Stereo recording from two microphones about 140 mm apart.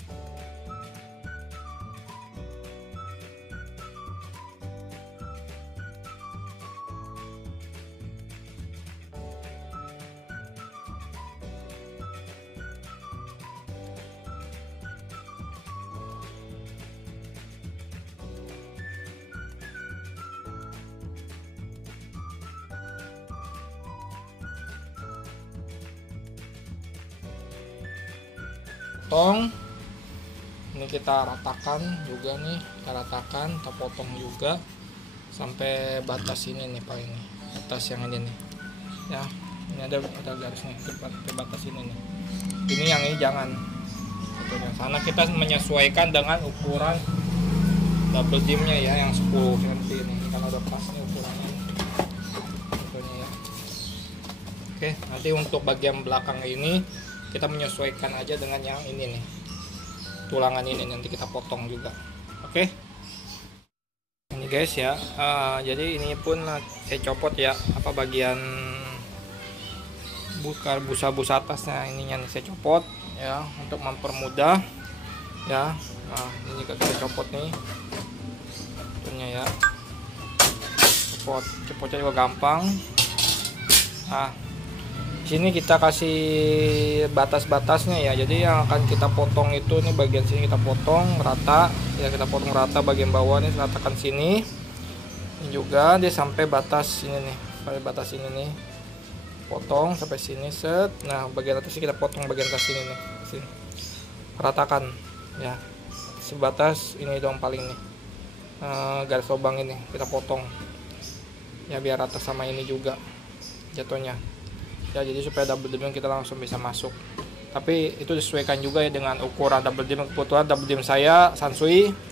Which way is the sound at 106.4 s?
5° right (ahead or behind).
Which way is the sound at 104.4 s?
5° right (ahead or behind).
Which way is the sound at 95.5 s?
5° right (ahead or behind).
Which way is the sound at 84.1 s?
5° left (ahead or behind).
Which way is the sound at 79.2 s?
Centre (ahead or behind).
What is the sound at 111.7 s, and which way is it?
A man's voice, 5° right (ahead or behind).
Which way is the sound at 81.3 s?
20° right (ahead or behind).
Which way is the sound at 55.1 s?
70° left (ahead or behind).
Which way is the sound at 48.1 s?
80° left.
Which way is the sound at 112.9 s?
5° right (ahead or behind).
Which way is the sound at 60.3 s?
70° left (ahead or behind).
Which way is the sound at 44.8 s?
50° left (ahead or behind).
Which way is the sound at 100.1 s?
5° right (ahead or behind).